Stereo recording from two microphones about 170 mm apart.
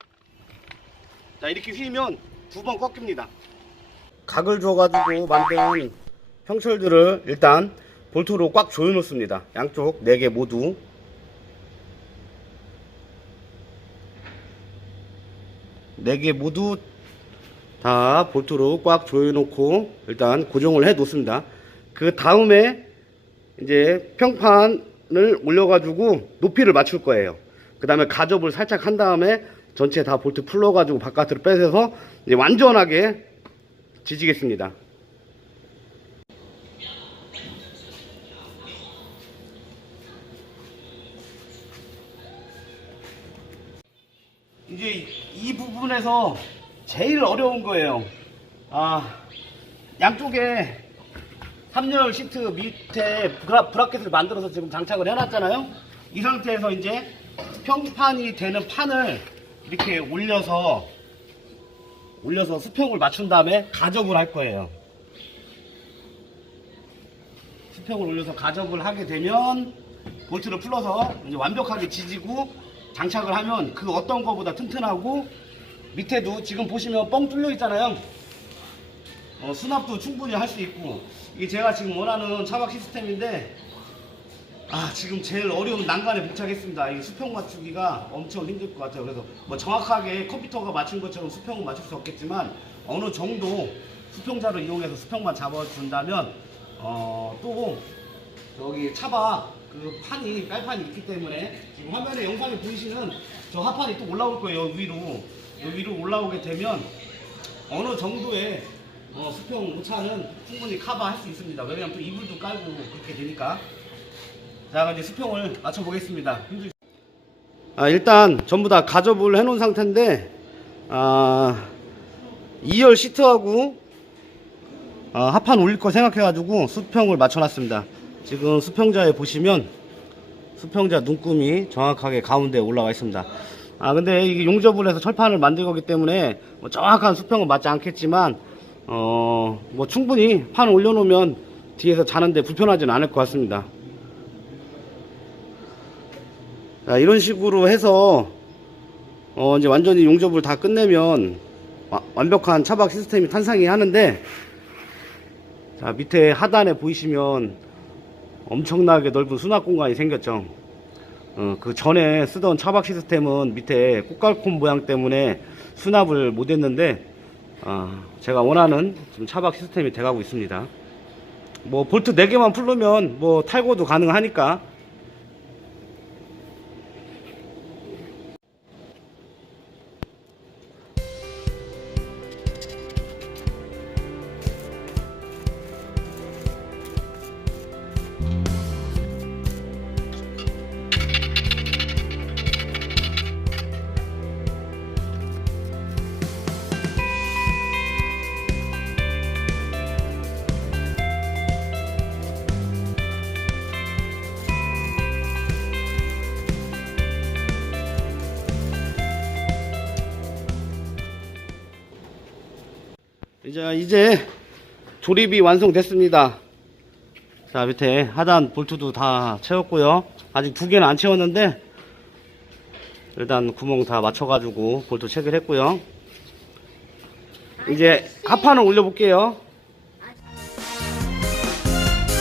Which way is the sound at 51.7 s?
10° left (ahead or behind).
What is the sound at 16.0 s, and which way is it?
Speech, 10° left (ahead or behind).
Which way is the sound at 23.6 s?
10° left (ahead or behind).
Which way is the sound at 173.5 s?
10° left (ahead or behind).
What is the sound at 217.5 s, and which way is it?
A man's voice, 5° left (ahead or behind).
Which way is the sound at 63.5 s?
45° right (ahead or behind).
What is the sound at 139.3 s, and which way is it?
A man's voice, 10° left (ahead or behind).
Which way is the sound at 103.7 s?
30° right (ahead or behind).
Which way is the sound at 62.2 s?
40° left (ahead or behind).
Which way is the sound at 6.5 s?
10° left (ahead or behind).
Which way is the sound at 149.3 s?
5° left (ahead or behind).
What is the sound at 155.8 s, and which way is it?
A man's voice, 10° left (ahead or behind).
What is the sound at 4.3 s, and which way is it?
Speech, 15° left (ahead or behind).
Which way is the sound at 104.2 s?
10° right (ahead or behind).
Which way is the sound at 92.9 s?
10° left (ahead or behind).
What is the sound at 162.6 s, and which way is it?
A man's voice, 10° left (ahead or behind).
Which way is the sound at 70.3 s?
Centre (ahead or behind).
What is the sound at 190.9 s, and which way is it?
Music, 5° left (ahead or behind).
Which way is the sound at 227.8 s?
10° left (ahead or behind).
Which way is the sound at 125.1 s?
5° left (ahead or behind).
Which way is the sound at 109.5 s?
60° right (ahead or behind).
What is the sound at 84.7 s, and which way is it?
A man's voice, centre (ahead or behind).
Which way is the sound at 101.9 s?
50° right (ahead or behind).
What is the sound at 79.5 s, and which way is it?
A man's voice, centre (ahead or behind).